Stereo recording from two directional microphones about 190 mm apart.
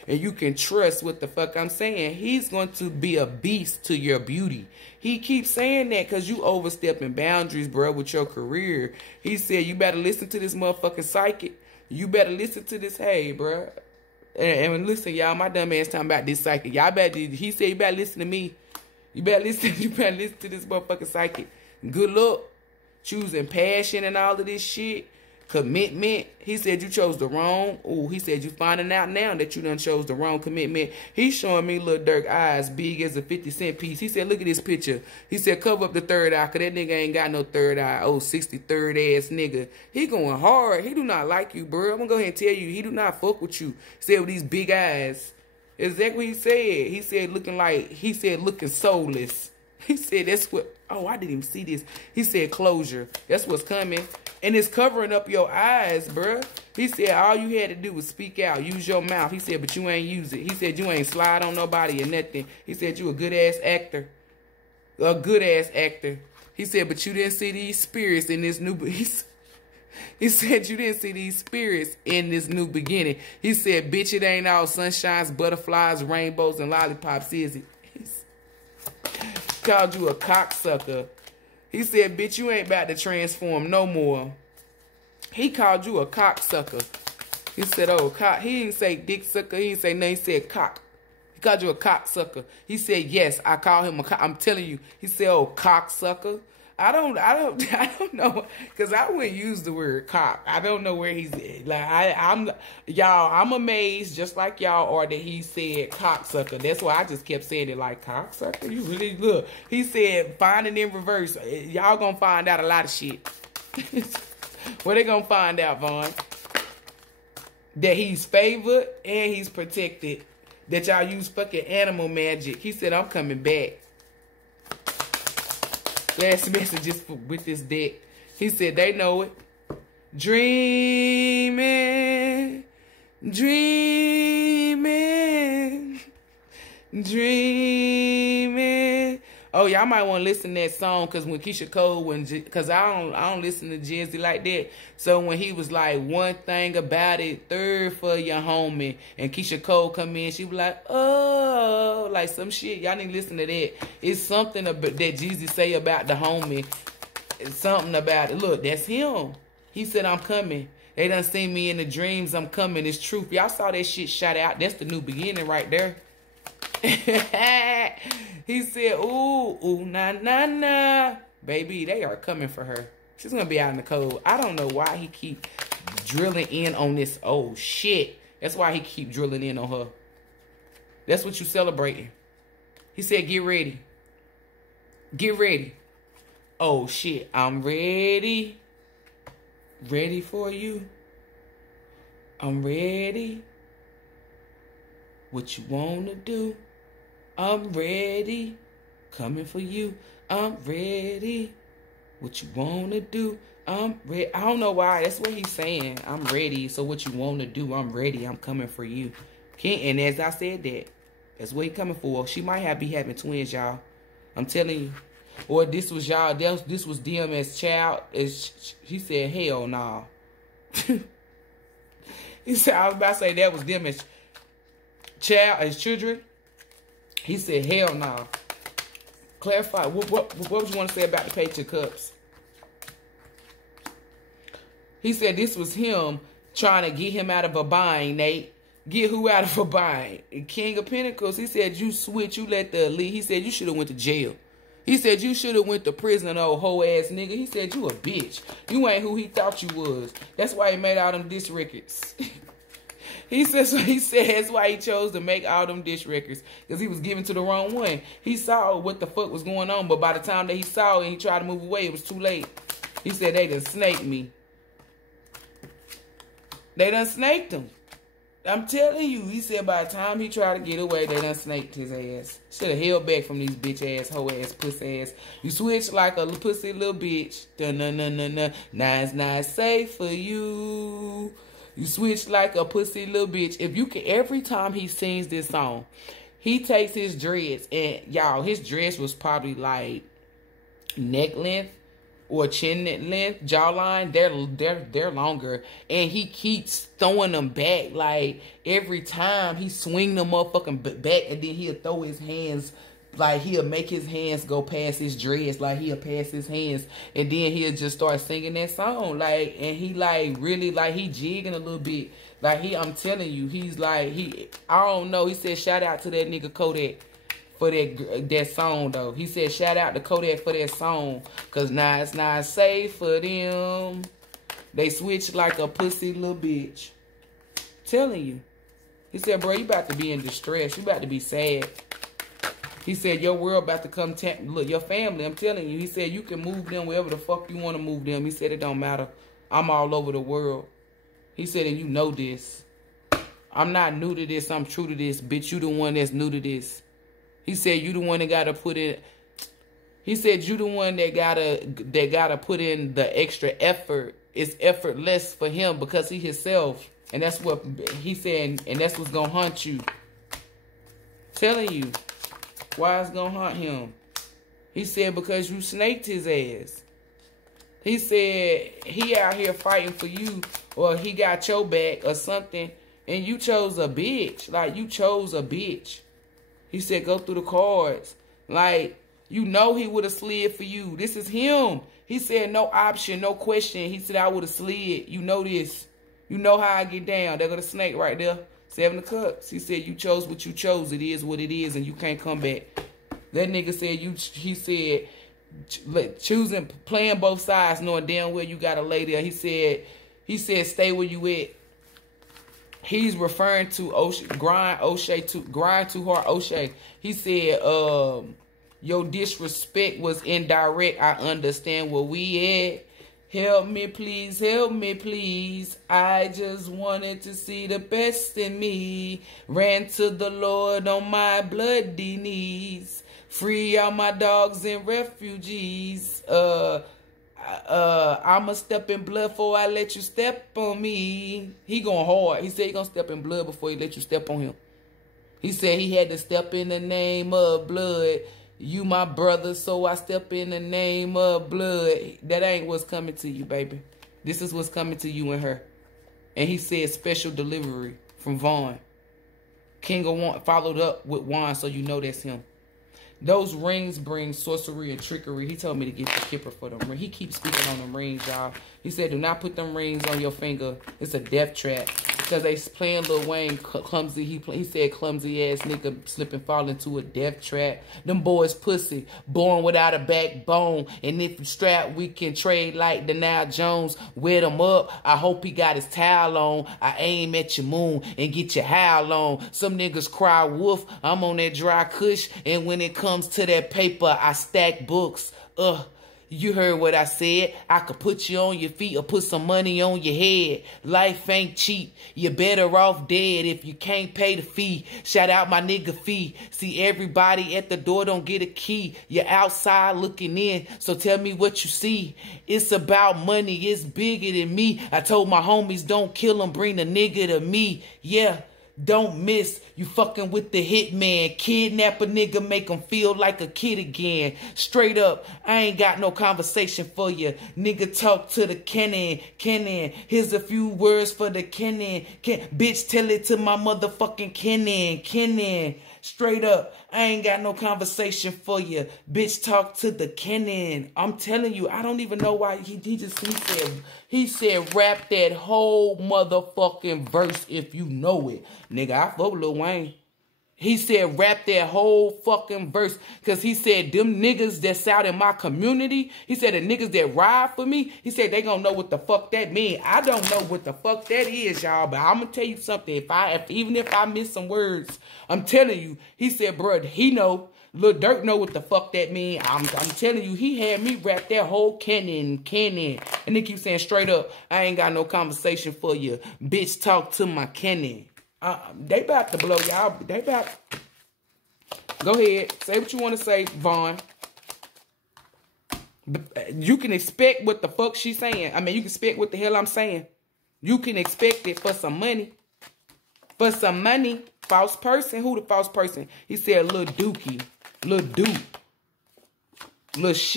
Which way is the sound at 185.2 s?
40° left (ahead or behind).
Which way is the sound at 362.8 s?
30° left (ahead or behind).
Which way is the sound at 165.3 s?
35° left (ahead or behind).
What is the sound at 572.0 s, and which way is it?
Speech, 35° left (ahead or behind).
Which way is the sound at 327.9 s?
35° left (ahead or behind).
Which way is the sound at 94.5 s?
40° left (ahead or behind).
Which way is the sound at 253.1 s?
35° left (ahead or behind).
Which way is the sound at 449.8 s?
35° left (ahead or behind).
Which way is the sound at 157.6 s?
35° left (ahead or behind).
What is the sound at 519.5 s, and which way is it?
Speech, 35° left (ahead or behind).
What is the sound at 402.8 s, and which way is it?
Speech, 35° left (ahead or behind).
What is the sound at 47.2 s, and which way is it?
A man's voice, 40° left (ahead or behind).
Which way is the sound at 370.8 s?
35° left (ahead or behind).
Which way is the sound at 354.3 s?
35° left (ahead or behind).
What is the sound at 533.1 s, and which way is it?
Speech, centre (ahead or behind).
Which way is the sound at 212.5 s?
40° left (ahead or behind).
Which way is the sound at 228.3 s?
10° left (ahead or behind).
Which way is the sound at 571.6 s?
35° left (ahead or behind).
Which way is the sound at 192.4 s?
35° left (ahead or behind).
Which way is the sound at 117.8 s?
35° left (ahead or behind).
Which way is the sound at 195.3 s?
35° left (ahead or behind).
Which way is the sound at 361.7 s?
15° left (ahead or behind).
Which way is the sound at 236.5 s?
30° left (ahead or behind).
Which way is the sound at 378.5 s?
35° left (ahead or behind).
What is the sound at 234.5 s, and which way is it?
Speech, 35° left (ahead or behind).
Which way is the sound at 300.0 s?
35° left (ahead or behind).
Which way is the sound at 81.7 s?
40° left (ahead or behind).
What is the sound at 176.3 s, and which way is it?
Speech, 40° left (ahead or behind).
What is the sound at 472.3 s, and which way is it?
Speech, 30° left (ahead or behind).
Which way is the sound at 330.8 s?
30° left (ahead or behind).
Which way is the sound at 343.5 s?
30° left (ahead or behind).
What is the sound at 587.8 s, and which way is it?
Speech, 35° left (ahead or behind).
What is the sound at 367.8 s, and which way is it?
Speech, 35° left (ahead or behind).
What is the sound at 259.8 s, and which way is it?
Speech, 35° left (ahead or behind).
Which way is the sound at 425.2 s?
30° left (ahead or behind).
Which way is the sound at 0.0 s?
40° left (ahead or behind).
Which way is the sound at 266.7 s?
35° left (ahead or behind).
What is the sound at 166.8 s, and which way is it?
Speech, 40° left (ahead or behind).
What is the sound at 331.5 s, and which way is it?
Typing, 5° left (ahead or behind).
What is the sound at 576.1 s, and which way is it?
Speech, 40° left (ahead or behind).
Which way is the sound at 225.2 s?
35° left (ahead or behind).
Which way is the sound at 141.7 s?
40° left (ahead or behind).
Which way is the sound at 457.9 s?
30° left (ahead or behind).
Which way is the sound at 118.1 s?
35° left (ahead or behind).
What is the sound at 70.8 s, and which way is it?
Speech, 45° left (ahead or behind).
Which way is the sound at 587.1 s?
10° left (ahead or behind).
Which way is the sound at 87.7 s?
40° left (ahead or behind).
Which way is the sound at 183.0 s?
40° left (ahead or behind).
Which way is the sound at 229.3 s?
30° left (ahead or behind).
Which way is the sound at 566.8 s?
35° left (ahead or behind).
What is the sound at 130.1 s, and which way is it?
Mantra, 40° left (ahead or behind).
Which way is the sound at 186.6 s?
40° left (ahead or behind).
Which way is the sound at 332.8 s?
35° left (ahead or behind).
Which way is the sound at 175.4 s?
15° left (ahead or behind).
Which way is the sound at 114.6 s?
40° left (ahead or behind).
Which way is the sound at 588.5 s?
10° left (ahead or behind).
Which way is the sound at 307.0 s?
30° left (ahead or behind).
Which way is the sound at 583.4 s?
35° left (ahead or behind).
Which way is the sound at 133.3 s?
45° left (ahead or behind).